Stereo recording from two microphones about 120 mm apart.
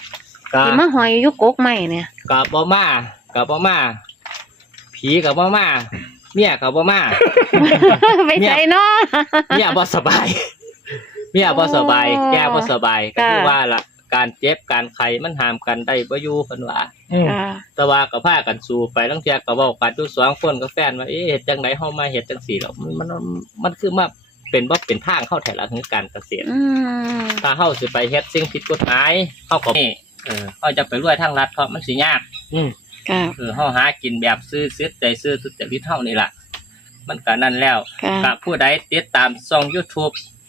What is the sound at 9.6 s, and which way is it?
Speech, 45° left (ahead or behind).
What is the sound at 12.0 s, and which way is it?
Speech, 15° left (ahead or behind).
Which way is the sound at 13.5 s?
35° left (ahead or behind).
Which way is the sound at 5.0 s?
50° left (ahead or behind).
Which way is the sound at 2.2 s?
55° left (ahead or behind).